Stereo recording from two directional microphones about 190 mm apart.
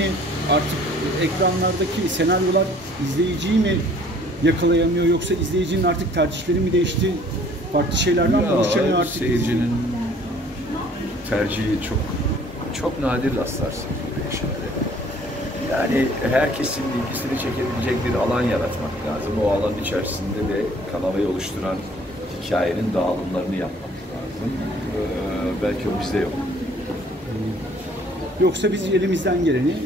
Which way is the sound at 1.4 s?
75° right (ahead or behind).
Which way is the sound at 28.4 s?
70° right (ahead or behind).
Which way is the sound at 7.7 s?
65° right (ahead or behind).